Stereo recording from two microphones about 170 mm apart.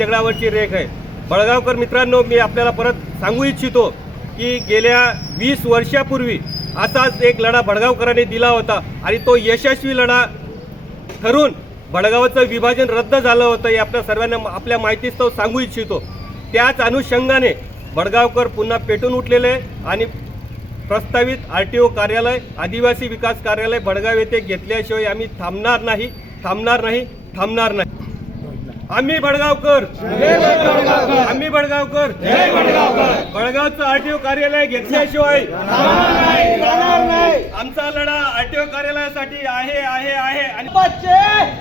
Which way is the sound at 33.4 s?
10° left (ahead or behind).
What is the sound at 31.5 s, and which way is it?
A man's voice, 5° left (ahead or behind).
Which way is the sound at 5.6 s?
5° left (ahead or behind).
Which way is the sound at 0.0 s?
5° left (ahead or behind).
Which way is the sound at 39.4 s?
5° left (ahead or behind).